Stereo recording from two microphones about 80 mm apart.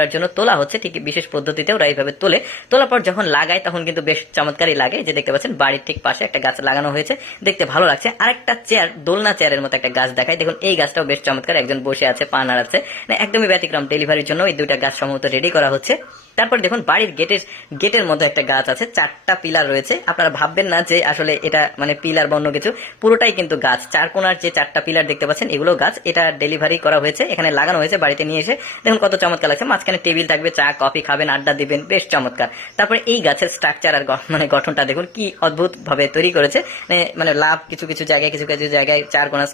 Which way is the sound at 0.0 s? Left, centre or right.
Left.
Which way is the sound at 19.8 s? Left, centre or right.
Left.